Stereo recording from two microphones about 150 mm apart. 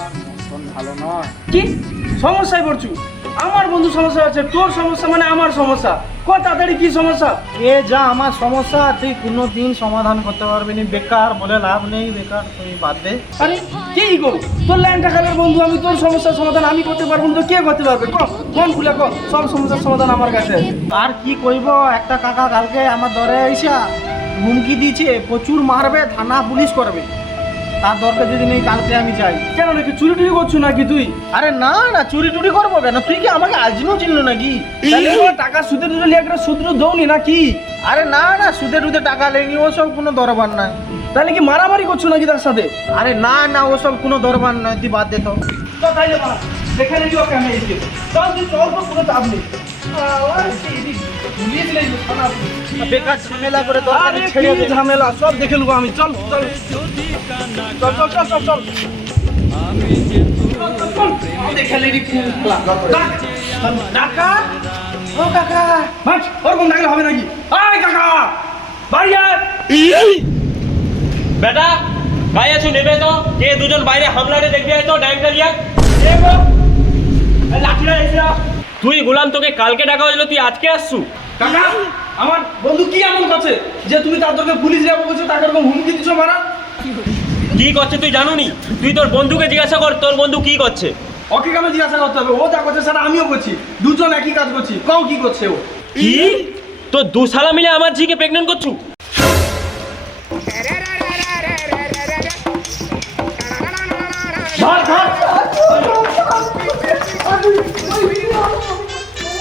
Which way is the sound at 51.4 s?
Centre (ahead or behind).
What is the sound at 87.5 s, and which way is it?
A man's voice, 5° right (ahead or behind).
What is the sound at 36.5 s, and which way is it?
Speech, 15° left (ahead or behind).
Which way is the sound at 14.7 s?
30° left (ahead or behind).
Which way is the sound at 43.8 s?
10° left (ahead or behind).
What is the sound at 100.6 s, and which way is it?
Music, centre (ahead or behind).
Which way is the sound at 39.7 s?
10° left (ahead or behind).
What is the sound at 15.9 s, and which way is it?
A man's voice, centre (ahead or behind).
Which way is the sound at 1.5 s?
Centre (ahead or behind).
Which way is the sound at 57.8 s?
Centre (ahead or behind).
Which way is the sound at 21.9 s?
10° left (ahead or behind).